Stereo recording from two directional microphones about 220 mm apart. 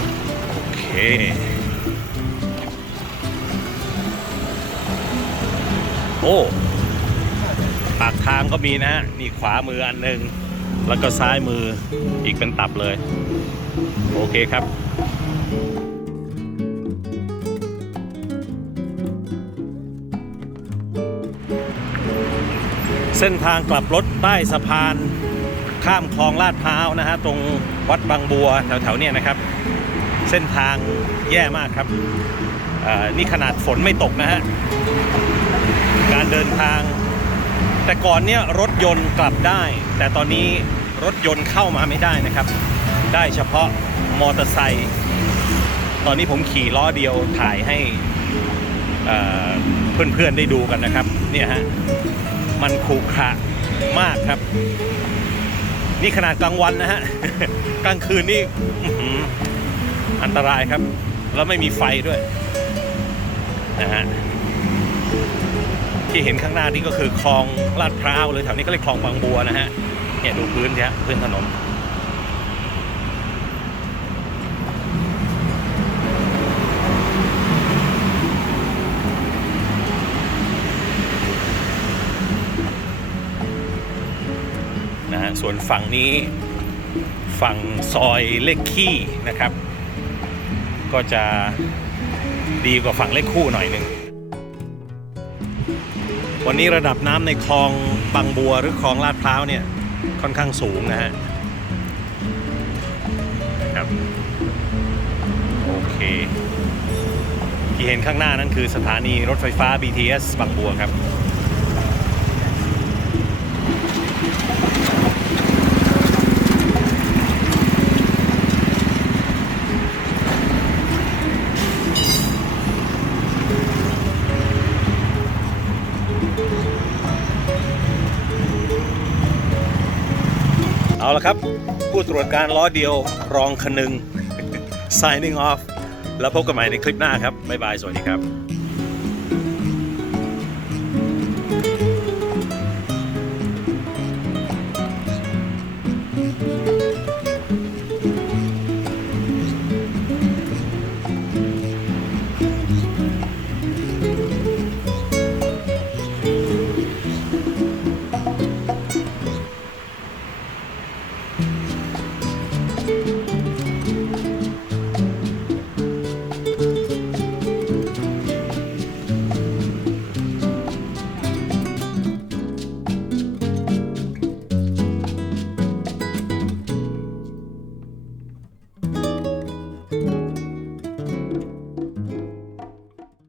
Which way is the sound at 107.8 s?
5° left (ahead or behind).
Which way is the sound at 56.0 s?
5° left (ahead or behind).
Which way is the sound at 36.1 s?
5° left (ahead or behind).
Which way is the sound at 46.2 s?
5° left (ahead or behind).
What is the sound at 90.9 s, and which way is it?
Speech, 5° left (ahead or behind).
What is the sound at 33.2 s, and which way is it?
Speech, 5° left (ahead or behind).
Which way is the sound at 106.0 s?
5° left (ahead or behind).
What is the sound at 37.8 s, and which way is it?
Speech, 5° left (ahead or behind).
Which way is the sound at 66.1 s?
5° left (ahead or behind).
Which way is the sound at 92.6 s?
5° left (ahead or behind).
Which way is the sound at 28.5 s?
5° left (ahead or behind).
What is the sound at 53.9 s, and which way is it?
Speech, 5° left (ahead or behind).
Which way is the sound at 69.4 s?
5° left (ahead or behind).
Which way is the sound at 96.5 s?
Centre (ahead or behind).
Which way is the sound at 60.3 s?
5° left (ahead or behind).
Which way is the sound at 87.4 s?
5° left (ahead or behind).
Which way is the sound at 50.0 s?
5° left (ahead or behind).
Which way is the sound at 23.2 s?
5° left (ahead or behind).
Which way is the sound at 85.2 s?
10° left (ahead or behind).